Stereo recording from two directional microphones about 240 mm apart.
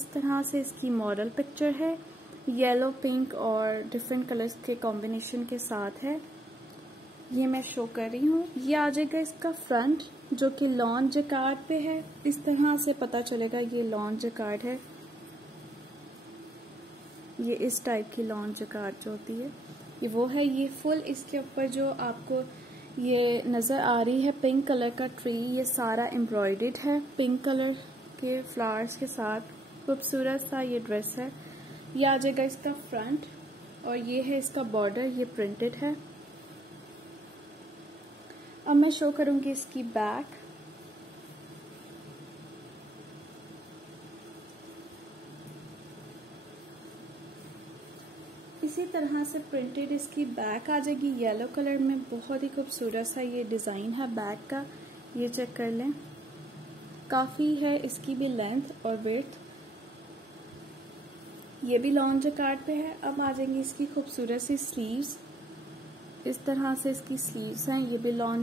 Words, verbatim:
इस तरह से इसकी मॉडल पिक्चर है, येलो पिंक और डिफरेंट कलर्स के कॉम्बिनेशन के साथ है। ये मैं शो कर रही हूँ। ये आ जाएगा इसका फ्रंट जो कि लॉन जैकार्ड पे है। इस तरह से पता चलेगा ये लॉन जैकार्ड है। ये इस टाइप की लॉन जैकार्ड जो होती है ये वो है। ये फुल इसके ऊपर जो आपको ये नज़र आ रही है पिंक कलर का ट्री, ये सारा एम्ब्रॉयडर्ड है पिंक कलर के फ्लावर्स के साथ। खूबसूरत सा ये ड्रेस है। ये आ जाएगा इसका फ्रंट और ये है इसका बॉर्डर, ये प्रिंटेड है। अब मैं शो करूंगी इसकी बैक। इसी तरह से प्रिंटेड इसकी बैक आ जाएगी येलो कलर में। बहुत ही खूबसूरत सा ये डिज़ाइन है बैक का, ये चेक कर लें। काफ़ी है इसकी भी लेंथ और विड्थ। ये भी लॉन जैकार्ड पे है। अब आ जाएंगी इसकी खूबसूरत सी स्लीव्स। इस तरह से इसकी स्लीव्स हैं, ये भी लॉन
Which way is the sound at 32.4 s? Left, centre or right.
Right.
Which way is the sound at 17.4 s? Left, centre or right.
Centre.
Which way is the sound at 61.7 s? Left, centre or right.
Right.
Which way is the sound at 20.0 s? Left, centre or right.
Centre.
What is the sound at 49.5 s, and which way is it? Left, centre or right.
A woman's voice, right.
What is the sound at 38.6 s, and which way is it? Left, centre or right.
A woman's voice, right.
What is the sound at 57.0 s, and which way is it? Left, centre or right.
A woman's voice, centre.